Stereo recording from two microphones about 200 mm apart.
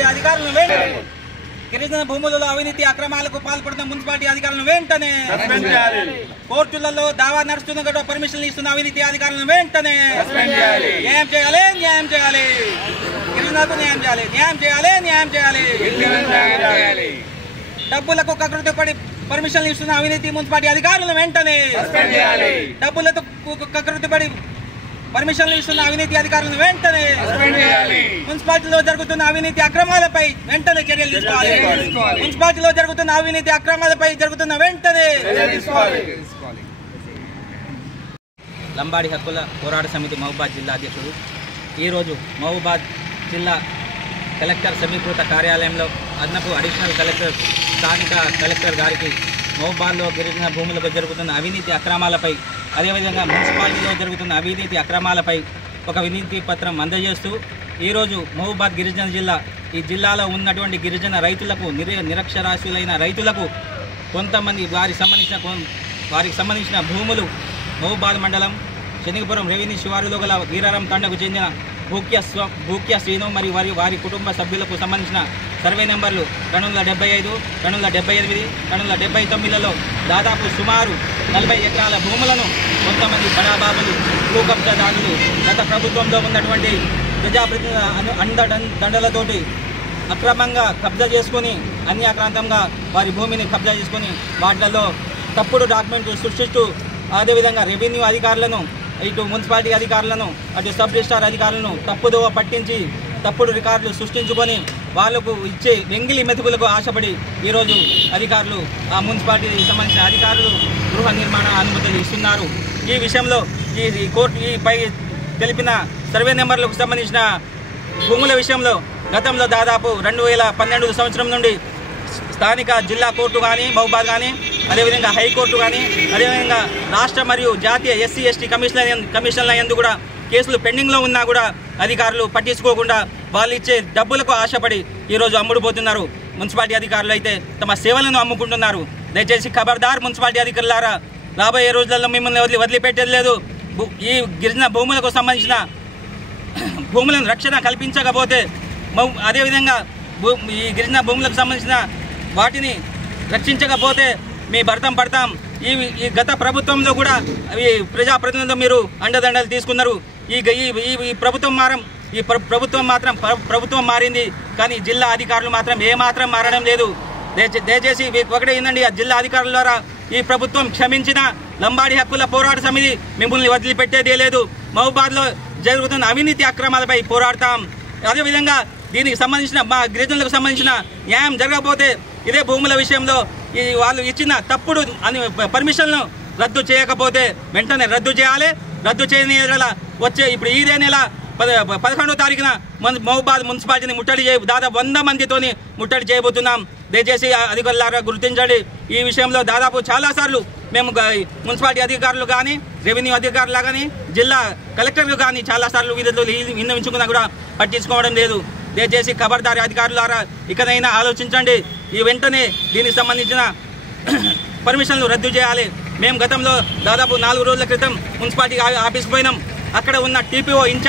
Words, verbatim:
అధికారులను వెంటనే గిరిజన భూములలో అవినీతి అక్రమాలకు పాల్పడుతున్న మున్సిపాలిటీ అధికారులను వెంటనే కోర్టులలో దావా నడుస్తున్న గట్టు పర్మిషన్లు ఇస్తున్న అవినీతి అధికారులను వెంటనే న్యాయం చేయాలి న్యాయం చేయాలి గిరిజనులకు న్యాయం చేయాలి న్యాయం చేయాలి న్యాయం చేయాలి డబ్బులకు కకృతి పడి పర్మిషన్లు ఇస్తున్న అవినీతి మున్సిపాలిటీ అధికారులను వెంటనే డబ్బులతో కకృతి పడి పర్మిషన్లు ఇస్తున్న అవినీతి అధికారులను వెంటనే మున్సిపాలిటీలో జరుగుతున్న అవినీతి అక్రమాలపై వెంటనే చర్యలు తీసుకోవాలి మున్సిపాలిటీలో జరుగుతున్న అవినీతి అక్రమాలపై జరుగుతున్న వెంటనే లంబాడి హక్కుల పోరాట సమితి మహబూబాద్ జిల్లా అధ్యక్షుడు ఈరోజు మహబూబాద్ జిల్లా కలెక్టర్ సమీకృత కార్యాలయంలో అదనపు అడిషనల్ కలెక్టర్ స్థానిక కలెక్టర్ గారికి మహబూబాద్లో గిరిజన భూములకు జరుగుతున్న అవినీతి అక్రమాలపై అదేవిధంగా మున్సిపాలిటీలో జరుగుతున్న అవినీతి అక్రమాలపై ఒక వినతి పత్రం అందజేస్తూ ఈరోజు మహబూబాద్ గిరిజన జిల్లా ఈ జిల్లాలో ఉన్నటువంటి గిరిజన రైతులకు నిర నిరక్షరాస్యులైన రైతులకు కొంతమంది వారికి సంబంధించిన వారికి సంబంధించిన భూములు మహబూబాద్ మండలం శనిగపురం రెవెన్యూ శివారులో గల వీరారం తండకు చెందిన భూక్య స్వ భూక్య శ్రీను మరియు వారి వారి కుటుంబ సభ్యులకు సంబంధించిన సర్వే నెంబర్లు రెండు వందల డెబ్బై ఐదు రెండు వందల డెబ్బై ఎనిమిది రెండు వందల డెబ్బై తొమ్మిదిలలో దాదాపు సుమారు నలభై ఎకరాల భూములను కొంతమంది బడాబాబులు భూ కబ్జాదారులు గత ప్రభుత్వంలో ఉన్నటువంటి ప్రజాప్రతినిధుల అండ దండలతోటి అక్రమంగా కబ్జా చేసుకొని అన్యాక్రాంతంగా వారి భూమిని కబ్జా చేసుకొని వాటిలలో తప్పుడు డాక్యుమెంట్లు సృష్టిస్తూ అదేవిధంగా రెవెన్యూ అధికారులను ఇటు మున్సిపాలిటీ అధికారులను అటు సబ్ రిజిస్ట్రార్ అధికారులను తప్పుదోవ పట్టించి తప్పుడు రికార్డులు సృష్టించుకొని వాళ్లకు ఇచ్చే వెంగిలి మెతుకులకు ఆశపడి ఈరోజు అధికారులు ఆ మున్సిపాలిటీకి సంబంధించిన అధికారులు గృహ నిర్మాణ అనుమతులు ఇస్తున్నారు. ఈ విషయంలో ఈ కోర్టు ఈ పై తెలిపిన సర్వే నెంబర్లకు సంబంధించిన భూముల విషయంలో గతంలో దాదాపు రెండు వేల పన్నెండు సంవత్సరం నుండి స్థానిక జిల్లా కోర్టు కానీ మహబూబాద్ కానీ అదేవిధంగా హైకోర్టు కానీ అదేవిధంగా రాష్ట్ర మరియు జాతీయ ఎస్సీ ఎస్టీ కమిషనర్ కమిషన్ల యందు కూడా కేసులు పెండింగ్లో ఉన్నా కూడా అధికారులు పట్టించుకోకుండా వాళ్ళు ఇచ్చే డబ్బులకు ఆశపడి ఈరోజు అమ్ముడుపోతున్నారు. మున్సిపాలిటీ అధికారులు అయితే తమ సేవలను అమ్ముకుంటున్నారు. దయచేసి ఖబర్దార్ మున్సిపాలిటీ అధికారులారా, రాబోయే రోజులలో మిమ్మల్ని వదిలి వదిలిపెట్టేది లేదు. ఈ గిరిజన భూములకు సంబంధించిన భూములను రక్షణ కల్పించకపోతే అదేవిధంగా ఈ గిరిజన భూములకు సంబంధించిన వాటిని రక్షించకపోతే మీ భర్తం పడతాం. ఈ ఈ గత ప్రభుత్వంలో కూడా ఈ ప్రజాప్రతినిధులు మీరు అండదండలు తీసుకున్నారు. ఈ ఈ ప్రభుత్వం మారం ఈ ప్రభుత్వం మాత్రం ప్రభుత్వం మారింది, కానీ జిల్లా అధికారులు మాత్రం ఏమాత్రం మారడం లేదు. దయచేసి ఒకటే ఏందండి, ఆ జిల్లా అధికారుల ద్వారా ఈ ప్రభుత్వం క్షమించిన లంబాడి హక్కుల పోరాట సమితి మిమ్మల్ని వదిలిపెట్టేదే లేదు. మహబూబాద్లో జరుగుతున్న అవినీతి అక్రమాలపై పోరాడతాం. అదేవిధంగా దీనికి సంబంధించిన మా గిరిజనులకు సంబంధించిన న్యాయం జరగకపోతే ఇదే భూముల విషయంలో ఈ వాళ్ళు ఇచ్చిన తప్పుడు పర్మిషన్లను రద్దు చేయకపోతే వెంటనే రద్దు చేయాలి. రద్దు చేయని వచ్చే ఇప్పుడు ఇదే నెల పద పదకొండవ తారీఖున మహబూబాద్ మున్సిపాలిటీని ముట్టడి చేయ దాదాపు వంద మందితోని ముట్టడి చేయబోతున్నాం. దయచేసి అధికారులారా గుర్తించండి. ఈ విషయంలో దాదాపు చాలాసార్లు మేము మున్సిపాలిటీ అధికారులు కానీ రెవెన్యూ అధికారులు కానీ జిల్లా కలెక్టర్లు కానీ చాలాసార్లు వీరితో విన్నవించుకున్నా కూడా పట్టించుకోవడం లేదు. దయచేసి ఖబర్దారి అధికారులారా ఇకనైనా ఆలోచించండి. ఈ వెంటనే దీనికి సంబంధించిన పర్మిషన్లు రద్దు చేయాలి. మేము గతంలో దాదాపు నాలుగు రోజుల క్రితం మున్సిపాలిటీ ఆఫీస్కి పోయినాం. అక్కడ ఉన్న టీపీఓ ఇన్ఛార్జ్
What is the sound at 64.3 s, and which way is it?
Speech, 25° right (ahead or behind).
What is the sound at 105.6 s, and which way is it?
Speech, 20° right (ahead or behind).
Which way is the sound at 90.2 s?
20° right (ahead or behind).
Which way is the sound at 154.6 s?
Centre (ahead or behind).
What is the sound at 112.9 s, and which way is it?
A man's voice, 5° right (ahead or behind).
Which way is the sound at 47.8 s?
25° right (ahead or behind).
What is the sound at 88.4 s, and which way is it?
Speech, 20° right (ahead or behind).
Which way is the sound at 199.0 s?
5° right (ahead or behind).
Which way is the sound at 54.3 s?
25° right (ahead or behind).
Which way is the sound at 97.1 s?
25° right (ahead or behind).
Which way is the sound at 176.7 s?
5° right (ahead or behind).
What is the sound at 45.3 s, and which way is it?
Speech, 25° right (ahead or behind).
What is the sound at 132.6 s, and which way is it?
Speech, centre (ahead or behind).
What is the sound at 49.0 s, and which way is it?
Speech, 55° right (ahead or behind).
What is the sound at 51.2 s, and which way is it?
Speech, 30° right (ahead or behind).